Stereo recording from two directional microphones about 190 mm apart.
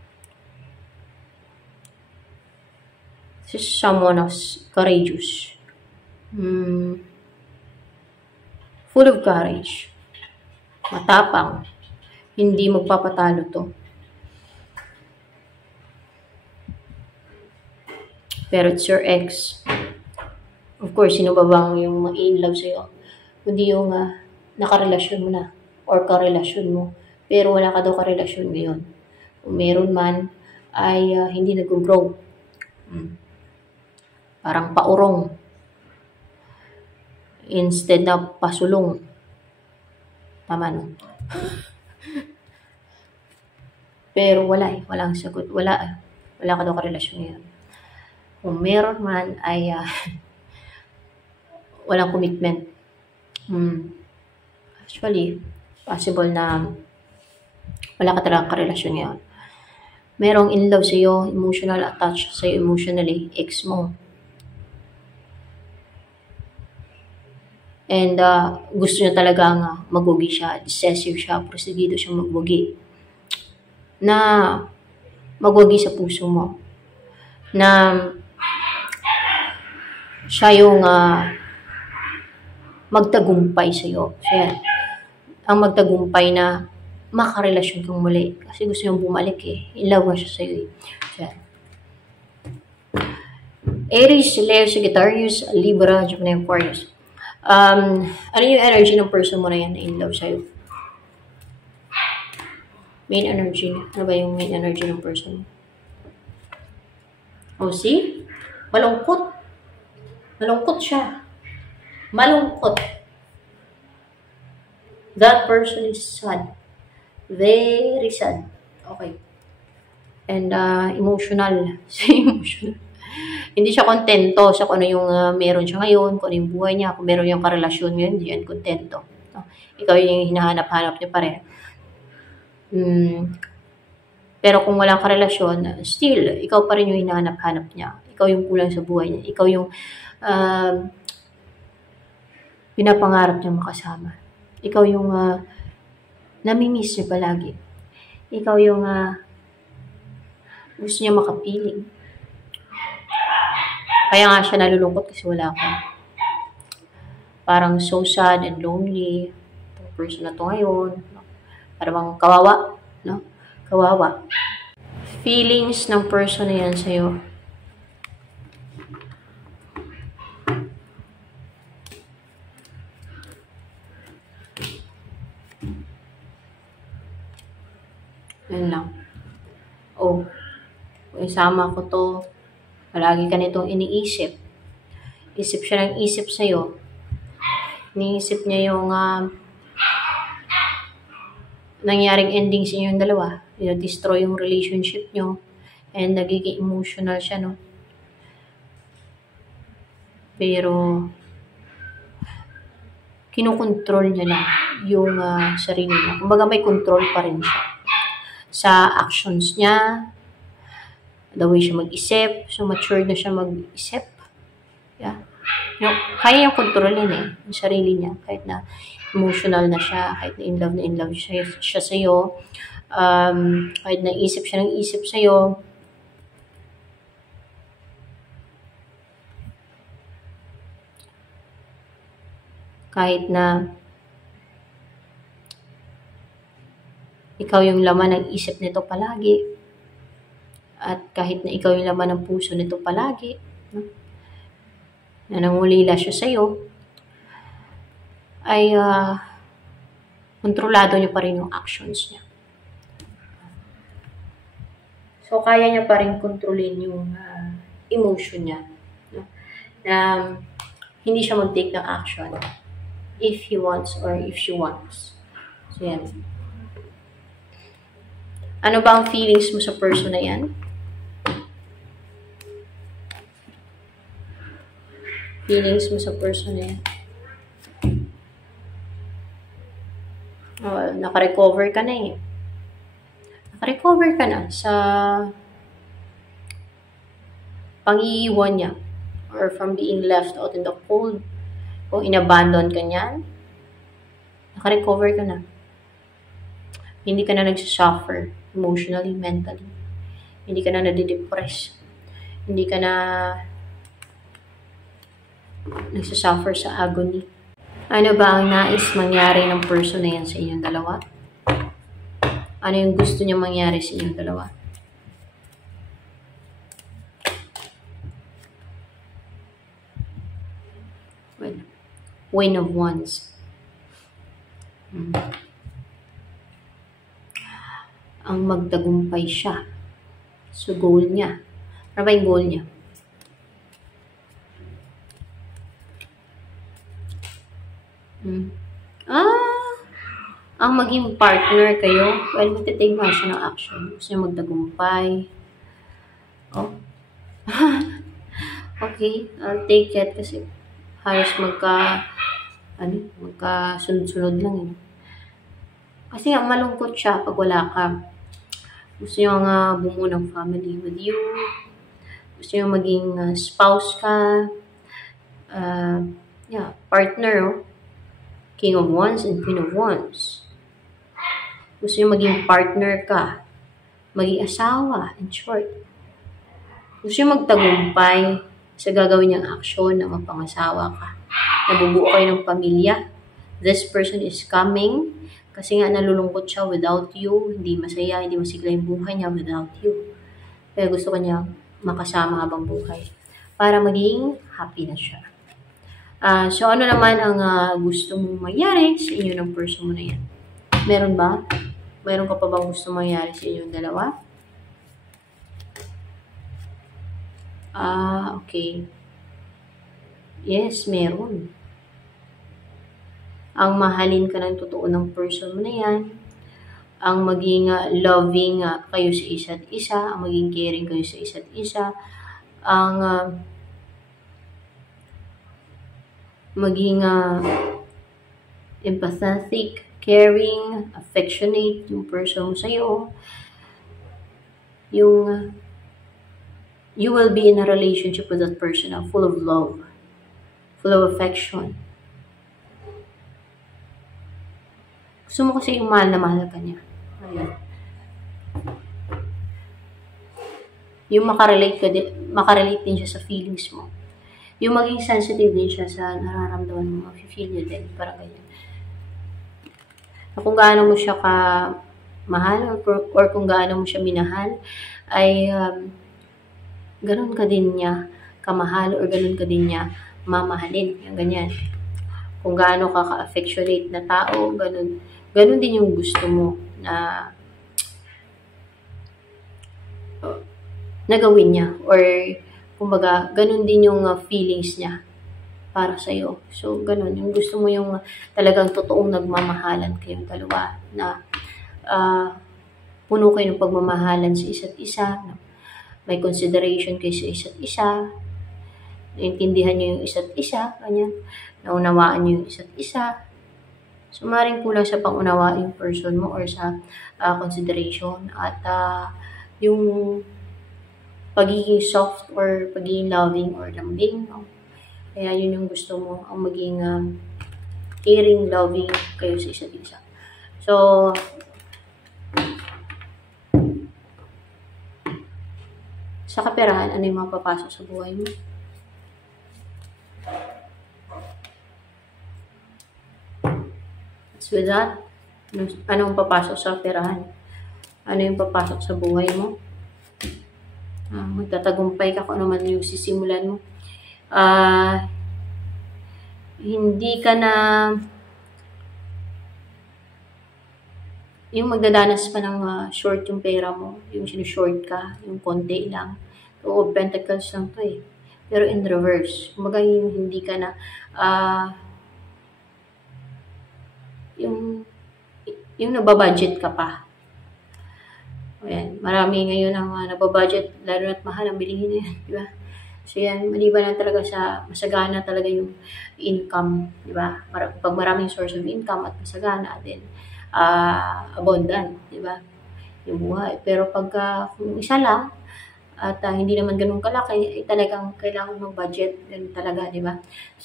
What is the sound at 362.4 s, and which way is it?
Speech, centre (ahead or behind).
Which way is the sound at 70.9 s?
Centre (ahead or behind).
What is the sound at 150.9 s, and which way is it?
A woman's voice, centre (ahead or behind).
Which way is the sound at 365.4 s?
5° left (ahead or behind).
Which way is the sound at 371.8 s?
5° left (ahead or behind).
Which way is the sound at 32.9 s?
5° left (ahead or behind).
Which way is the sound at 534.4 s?
5° left (ahead or behind).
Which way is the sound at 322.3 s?
5° left (ahead or behind).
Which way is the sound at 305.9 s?
5° left (ahead or behind).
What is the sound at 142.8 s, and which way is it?
A woman's voice, 10° left (ahead or behind).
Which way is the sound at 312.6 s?
5° left (ahead or behind).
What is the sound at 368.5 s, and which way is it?
Speech, 5° left (ahead or behind).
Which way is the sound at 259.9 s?
5° left (ahead or behind).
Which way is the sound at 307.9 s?
10° left (ahead or behind).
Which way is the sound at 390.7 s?
5° left (ahead or behind).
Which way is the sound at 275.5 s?
15° left (ahead or behind).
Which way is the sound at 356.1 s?
10° left (ahead or behind).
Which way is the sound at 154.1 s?
Centre (ahead or behind).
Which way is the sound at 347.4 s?
5° left (ahead or behind).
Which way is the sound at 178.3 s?
10° right (ahead or behind).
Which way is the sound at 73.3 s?
5° left (ahead or behind).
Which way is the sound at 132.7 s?
Centre (ahead or behind).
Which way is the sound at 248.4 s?
Centre (ahead or behind).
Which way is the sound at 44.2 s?
25° left (ahead or behind).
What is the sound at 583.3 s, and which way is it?
A woman's voice, 5° left (ahead or behind).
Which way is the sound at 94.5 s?
5° right (ahead or behind).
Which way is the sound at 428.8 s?
10° left (ahead or behind).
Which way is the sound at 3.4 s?
Centre (ahead or behind).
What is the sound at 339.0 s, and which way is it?
Speech, 5° left (ahead or behind).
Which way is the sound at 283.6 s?
Centre (ahead or behind).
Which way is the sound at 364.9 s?
5° left (ahead or behind).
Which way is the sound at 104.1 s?
30° left (ahead or behind).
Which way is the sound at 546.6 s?
5° right (ahead or behind).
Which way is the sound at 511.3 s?
10° left (ahead or behind).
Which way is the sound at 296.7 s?
Centre (ahead or behind).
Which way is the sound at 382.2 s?
Centre (ahead or behind).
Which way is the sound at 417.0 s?
10° left (ahead or behind).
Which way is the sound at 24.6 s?
25° left (ahead or behind).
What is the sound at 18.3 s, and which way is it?
Speech, centre (ahead or behind).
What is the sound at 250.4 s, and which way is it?
A woman's voice, centre (ahead or behind).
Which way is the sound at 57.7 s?
Centre (ahead or behind).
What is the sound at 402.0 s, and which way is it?
A woman's voice, 15° left (ahead or behind).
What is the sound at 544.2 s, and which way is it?
A woman's voice, 5° right (ahead or behind).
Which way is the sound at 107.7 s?
Centre (ahead or behind).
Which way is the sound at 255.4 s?
Centre (ahead or behind).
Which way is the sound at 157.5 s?
Centre (ahead or behind).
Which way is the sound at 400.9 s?
20° left (ahead or behind).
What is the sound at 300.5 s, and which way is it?
A woman's voice, centre (ahead or behind).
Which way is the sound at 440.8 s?
10° left (ahead or behind).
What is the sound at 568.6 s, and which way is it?
A woman's voice, 5° left (ahead or behind).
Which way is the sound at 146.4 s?
5° left (ahead or behind).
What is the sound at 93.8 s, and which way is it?
A woman's voice, 10° right (ahead or behind).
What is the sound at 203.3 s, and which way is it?
A woman's voice, centre (ahead or behind).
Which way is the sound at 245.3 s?
Centre (ahead or behind).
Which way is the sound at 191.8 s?
Centre (ahead or behind).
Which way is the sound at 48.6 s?
5° right (ahead or behind).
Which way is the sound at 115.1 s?
5° left (ahead or behind).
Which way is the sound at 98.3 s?
30° left (ahead or behind).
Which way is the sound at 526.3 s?
20° left (ahead or behind).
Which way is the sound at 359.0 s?
5° left (ahead or behind).